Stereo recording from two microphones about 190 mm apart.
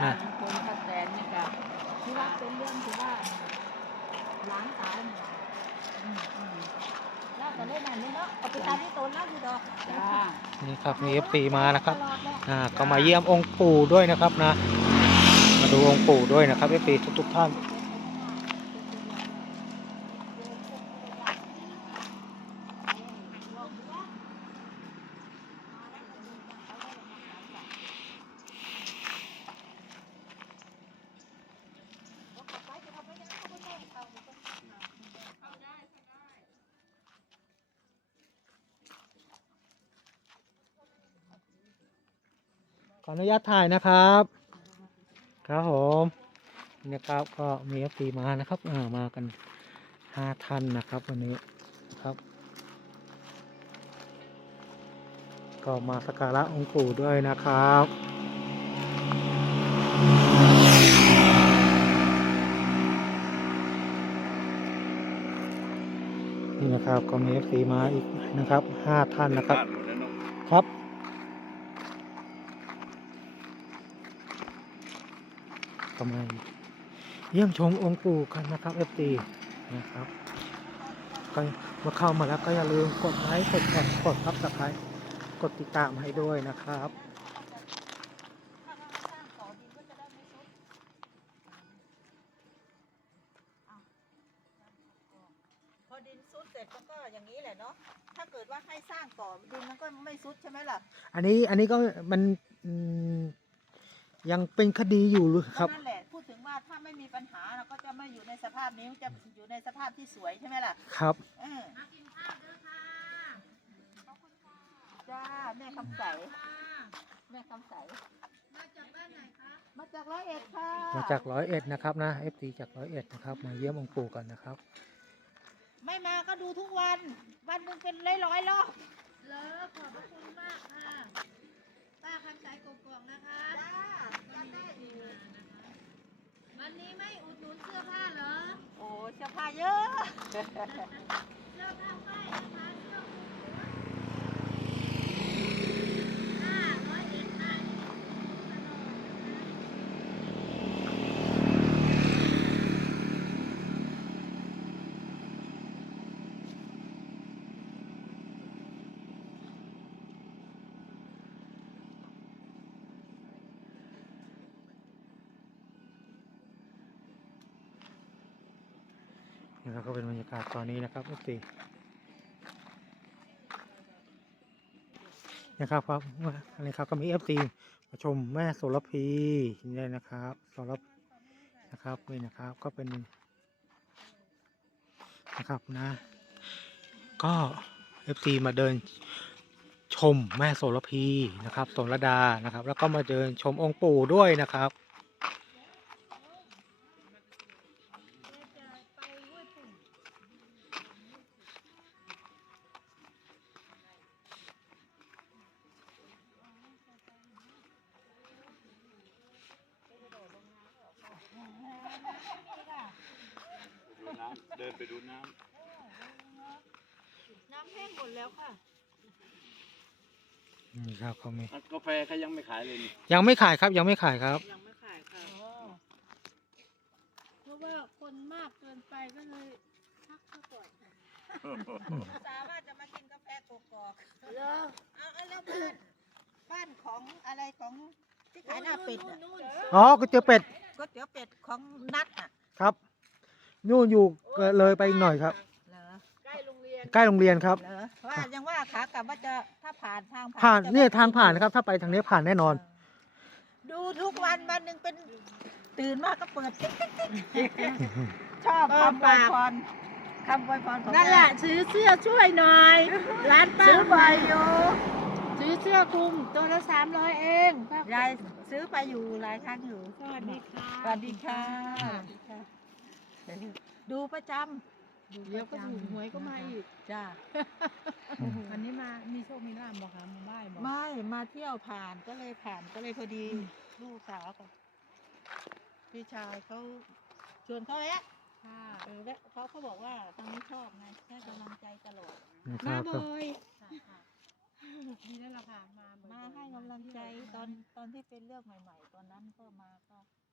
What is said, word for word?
คนป้าแตนนี่ก็ที่ว่าเป็นเรื่องที่ว่าล้างตายนี่แล้วแต่เล่นอันนี้เนาะเอาไปตามที่ต้นแล้วคือดอกนี่ครับมี เอฟ ซี มานะครับอ่าก็มาเยี่ยมองค์ปู่ด้วยนะครับนะมาดูองค์ปู่ด้วยนะครับ เอฟ ซี ทุกๆท่านขออนุญาตถ่ายนะครับครับผมนี่ครับก็มี เอฟ ซี มานะครับอ่ามากันห้าท่านนะครับวันนี้ครับก็มาสักการะองค์ปู่ด้วยนะครับนี่นะครับก็มี เอฟ ซี มาอีกนะครับห้าท่านนะครับครับมาเยี่ยมชมองค์ปู่กันนะครับ เอฟ ซี นะครับก็เมื่อเข้ามาแล้วก็อย่าลืมกดไลค์กดแชร์กดซับสไครบ์กดติดตามให้ด้วยนะครับพอดินซุดเสร็จมันก็อย่างนี้แหละเนาะถ้าเกิดว่าให้สร้างต่อดินมันก็ไม่ซุดใช่ไหมล่ะอันนี้อันนี้ก็มันยังเป็นคดีอยู่หรือครับนั่นแหละพูดถึงว่าถ้าไม่มีปัญหาเราก็จะไม่อยู่ในสภาพนี้จะอยู่ในสภาพที่สวยใช่ไหมล่ะครับเออมากินข้าวเด้อค่ะขอบคุณค่ะจ้าแม่คำใสแม่คำใสมาจากบ้านไหนคะมาจากร้อยเอ็ดค่ะมาจากร้อยเอ็ดนะครับนะ เอฟ ซี จากร้อยเอ็ดนะครับมาเยี่ยมองค์ปู่กันนะครับไม่มาก็ดูทุกวันวันนึงเป็นร้อยๆรอบเลิศขอบพระคุณมากค่ะป้าคำใสกกอกนะคะจ้าวันนี้วันนี้ไม่อุดหนุนเสื้อผ้าเหรอโอ้เสื้อผ้าเยอะเสื้อผ้าไม่นะคะเสื้อห้าร้อยเอ็ดห้า นี่ก็เป็นบรรยากาศตอนนี้นะครับทุกทีนะครับครับอันนี้ครับก็มีเอฟซีมาชมแม่โสระพีนี่นะครับโสระพีนะครับนี่นะครับก็เป็นนะครับนะก็เอฟซีมาเดินชมแม่โสระพีนะครับโสระดานะครับแล้วก็มาเดินชมองค์ปู่ด้วยนะครับเดินไปดูน้ำน้ำแห้งหมดแล้วค่ะนี่ครับเขามีกาแฟเขายังไม่ขายเลยนี่ยังไม่ขายครับยังไม่ขายครับยังไม่ขายค่ะเพราะว่าคนมากเกินไปก็เลยพักซะก่อนภาษาว่าจะมากินกาแฟกกอกเหรอเอาแล้วบ้านบ้านของอะไรของที่ขายหน้าเป็ดอ๋อก๋วยเตี๋ยวเป็ดก๋วยเตี๋ยวเป็ดของนัดอ่ะครับนู่นอยู่เลยไปอีกหน่อยครับใกล้โรงเรียนใกล้โรงเรียนครับว่ายังว่าขากลับว่าจะถ้าผ่านทางผ่านเนี่ยทางผ่านนะครับถ้าไปทางนี้ผ่านแน่นอนดูทุกวันวันหนึ่งเป็นตื่นมากก็เปิดติ๊กติ๊กติ๊กชอบคำอวยพรคำอวยพรนั่นแหละซื้อเสื้อช่วยหน่อยร้านป้าซื้อไปอยู่ซื้อเสื้อคลุมตัวละสามร้อยเองยายซื้อไปอยู่หลายครั้งอยู่สวัสดีค่ะสวัสดีค่ะดูประจำเดี๋ยวก็ถูกหวยก็มาอีกจ้าวันนี้มามีโชคมีลาภบอกค่ะมาบ้านบอกไม่มาเที่ยวผ่านก็เลยผ่านก็เลยพอดีลูกสาวกับพี่ชายเขาชวนเขาแวะเออแวะเขาเขาบอกว่าทางนี้ชอบไงแค่กำลังใจตลอดมาบ่อยดีแล้วล่ะค่ะมามาให้กำลังใจตอนตอนที่เป็นเรื่องใหม่ๆตอนนั้นก็มาก็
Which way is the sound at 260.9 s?
60° right (ahead or behind).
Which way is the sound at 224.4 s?
55° right (ahead or behind).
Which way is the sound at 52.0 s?
35° left (ahead or behind).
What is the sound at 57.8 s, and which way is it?
Vehicle, 30° left (ahead or behind).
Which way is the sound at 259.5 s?
50° right (ahead or behind).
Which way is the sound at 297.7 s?
20° left (ahead or behind).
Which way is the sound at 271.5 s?
60° left (ahead or behind).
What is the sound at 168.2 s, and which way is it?
Vehicle, 40° right (ahead or behind).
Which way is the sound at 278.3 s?
60° left (ahead or behind).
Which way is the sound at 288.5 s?
50° left (ahead or behind).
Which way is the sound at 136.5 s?
35° right (ahead or behind).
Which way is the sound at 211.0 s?
10° right (ahead or behind).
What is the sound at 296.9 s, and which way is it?
Speech, 50° left (ahead or behind).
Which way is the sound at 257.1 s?
65° right (ahead or behind).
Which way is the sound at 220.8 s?
10° right (ahead or behind).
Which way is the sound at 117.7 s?
20° left (ahead or behind).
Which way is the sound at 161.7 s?
40° right (ahead or behind).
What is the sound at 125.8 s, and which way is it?
A woman's voice, 40° left (ahead or behind).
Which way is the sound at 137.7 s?
50° right (ahead or behind).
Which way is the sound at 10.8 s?
Centre (ahead or behind).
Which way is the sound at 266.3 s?
65° right (ahead or behind).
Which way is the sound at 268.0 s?
10° left (ahead or behind).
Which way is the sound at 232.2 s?
70° left (ahead or behind).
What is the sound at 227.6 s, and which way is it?
Speech, 65° right (ahead or behind).